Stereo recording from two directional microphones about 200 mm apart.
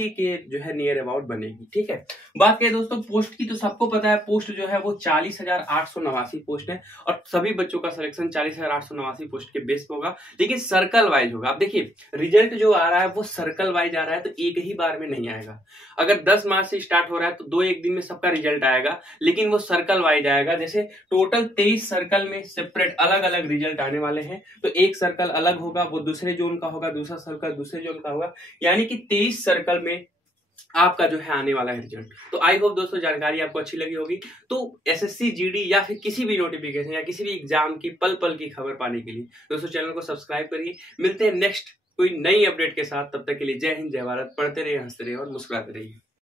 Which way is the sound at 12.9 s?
Centre (ahead or behind).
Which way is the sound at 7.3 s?
5° right (ahead or behind).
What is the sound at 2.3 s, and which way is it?
Speech, 10° left (ahead or behind).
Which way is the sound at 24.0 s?
10° left (ahead or behind).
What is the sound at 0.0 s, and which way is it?
Speech, 10° left (ahead or behind).